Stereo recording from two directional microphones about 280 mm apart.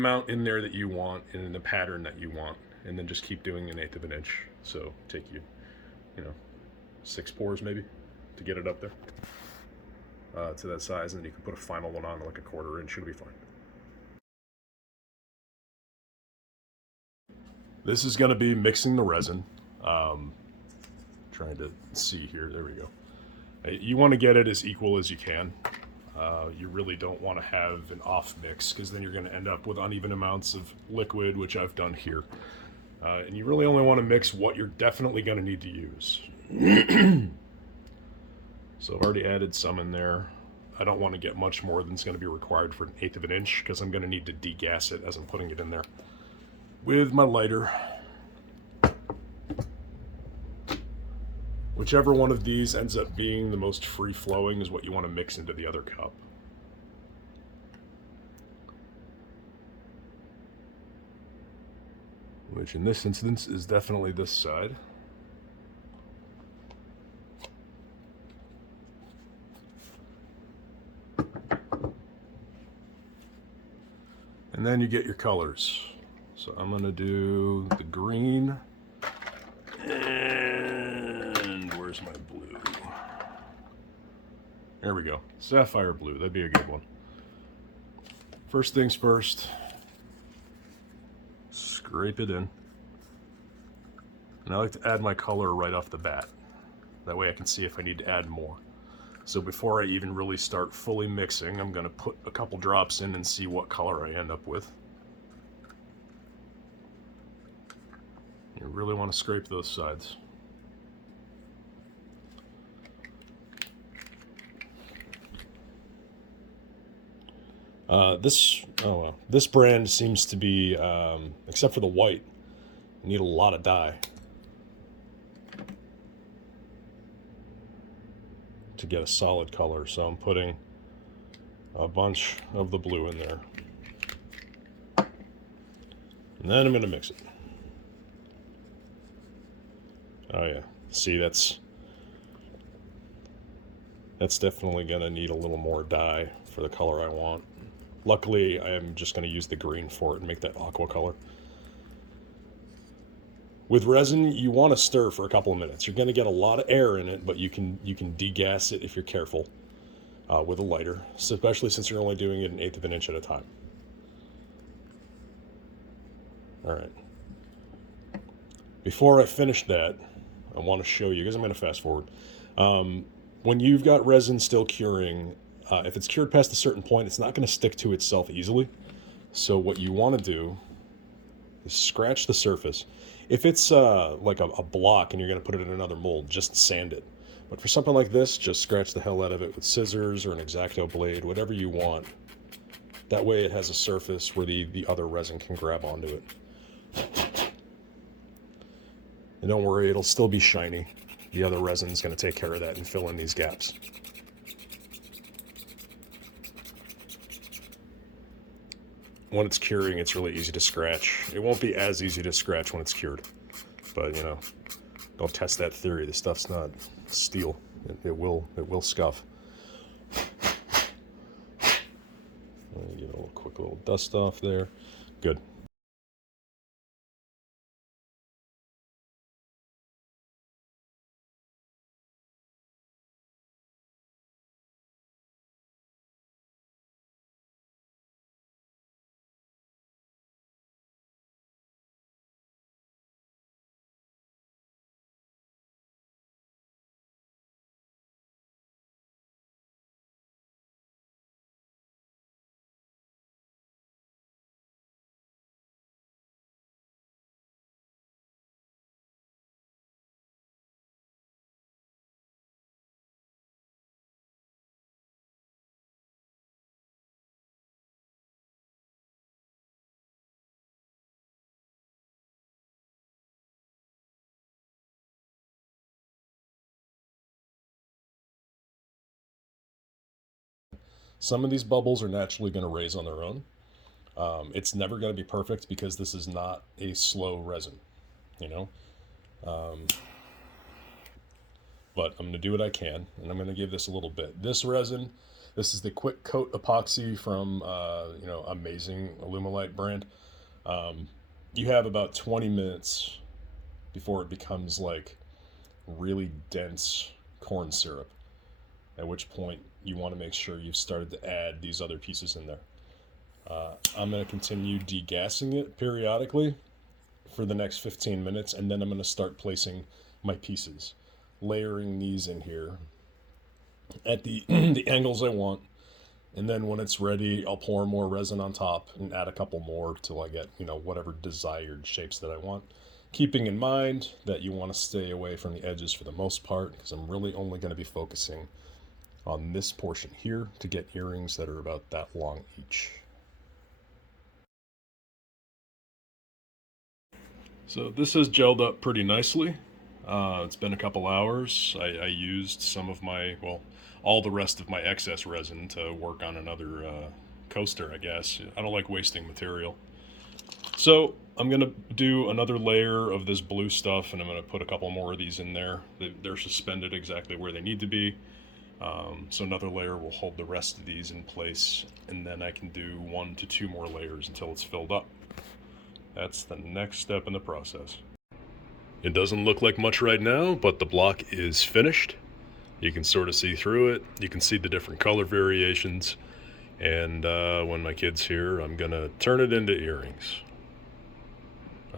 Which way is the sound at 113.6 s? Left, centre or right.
Centre.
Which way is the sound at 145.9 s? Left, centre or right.
Right.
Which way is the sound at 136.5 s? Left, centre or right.
Right.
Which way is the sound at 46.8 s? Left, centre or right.
Right.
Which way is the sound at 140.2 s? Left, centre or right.
Right.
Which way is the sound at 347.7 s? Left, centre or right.
Centre.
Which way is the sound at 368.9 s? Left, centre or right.
Centre.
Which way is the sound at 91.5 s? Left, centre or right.
Centre.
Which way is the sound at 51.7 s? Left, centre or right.
Centre.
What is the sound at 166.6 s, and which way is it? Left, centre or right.
Speech, right.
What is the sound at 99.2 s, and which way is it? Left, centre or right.
Speech, centre.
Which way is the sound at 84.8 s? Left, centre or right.
Centre.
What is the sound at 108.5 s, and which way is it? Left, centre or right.
Speech, centre.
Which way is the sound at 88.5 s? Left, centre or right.
Right.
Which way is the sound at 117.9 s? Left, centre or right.
Right.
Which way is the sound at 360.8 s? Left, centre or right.
Centre.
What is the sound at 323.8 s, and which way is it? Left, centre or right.
Speech, centre.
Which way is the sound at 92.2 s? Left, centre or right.
Centre.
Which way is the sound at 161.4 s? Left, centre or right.
Right.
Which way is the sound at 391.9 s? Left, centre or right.
Centre.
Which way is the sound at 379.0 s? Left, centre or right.
Centre.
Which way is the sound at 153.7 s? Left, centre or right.
Right.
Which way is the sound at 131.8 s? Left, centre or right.
Right.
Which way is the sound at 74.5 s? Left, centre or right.
Centre.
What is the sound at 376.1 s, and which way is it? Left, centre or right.
Speech, centre.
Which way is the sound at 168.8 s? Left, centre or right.
Right.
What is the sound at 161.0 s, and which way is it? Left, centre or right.
Speech, right.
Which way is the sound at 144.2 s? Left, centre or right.
Right.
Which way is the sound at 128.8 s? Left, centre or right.
Right.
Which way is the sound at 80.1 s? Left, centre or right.
Centre.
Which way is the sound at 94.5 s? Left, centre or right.
Centre.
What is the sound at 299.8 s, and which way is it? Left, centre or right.
Speech, centre.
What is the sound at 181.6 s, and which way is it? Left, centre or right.
Speech, right.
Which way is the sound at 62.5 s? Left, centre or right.
Right.